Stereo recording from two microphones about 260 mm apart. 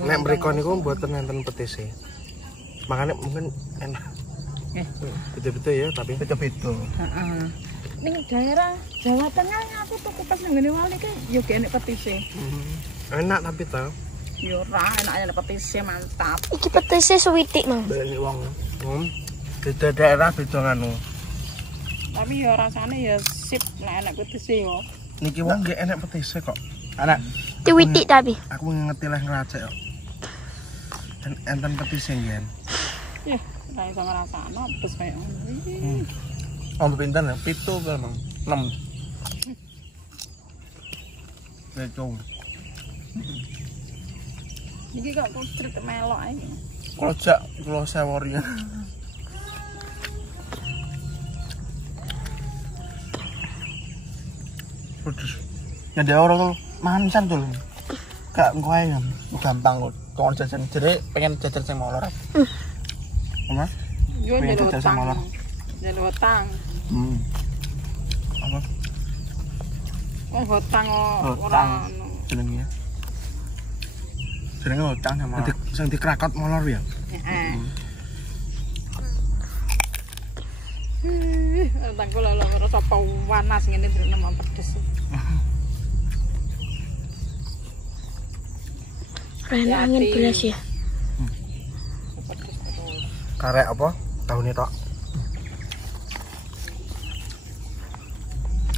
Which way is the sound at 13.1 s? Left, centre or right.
Centre.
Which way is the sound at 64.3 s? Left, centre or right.
Right.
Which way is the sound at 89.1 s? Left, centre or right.
Centre.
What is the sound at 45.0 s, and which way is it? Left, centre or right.
Speech, right.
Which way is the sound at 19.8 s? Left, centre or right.
Centre.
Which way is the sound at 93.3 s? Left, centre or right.
Centre.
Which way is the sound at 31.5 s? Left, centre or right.
Centre.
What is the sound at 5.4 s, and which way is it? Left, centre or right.
Speech, centre.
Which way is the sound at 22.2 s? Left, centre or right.
Right.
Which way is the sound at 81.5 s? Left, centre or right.
Right.